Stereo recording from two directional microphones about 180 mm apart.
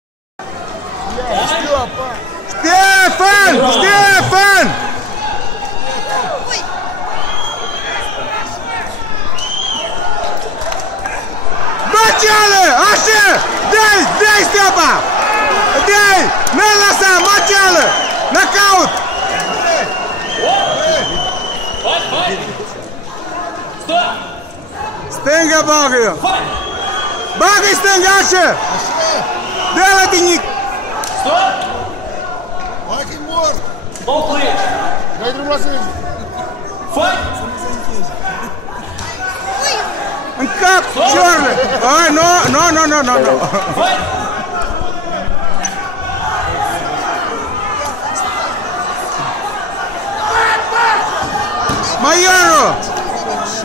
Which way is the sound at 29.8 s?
15° right (ahead or behind).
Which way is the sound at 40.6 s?
10° right (ahead or behind).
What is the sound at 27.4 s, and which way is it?
A man's voice, 15° right (ahead or behind).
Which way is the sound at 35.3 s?
15° right (ahead or behind).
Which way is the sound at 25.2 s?
15° right (ahead or behind).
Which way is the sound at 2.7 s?
5° right (ahead or behind).